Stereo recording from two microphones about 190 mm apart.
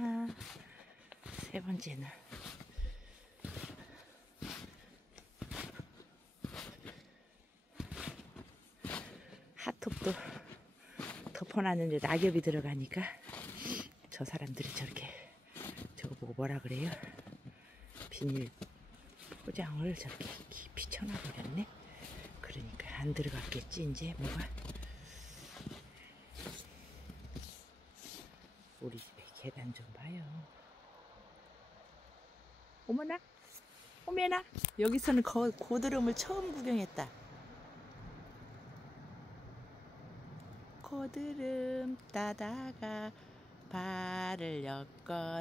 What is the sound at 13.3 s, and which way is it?
Dog, 10° left (ahead or behind).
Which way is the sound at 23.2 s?
5° right (ahead or behind).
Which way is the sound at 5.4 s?
Centre (ahead or behind).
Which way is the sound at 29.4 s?
10° right (ahead or behind).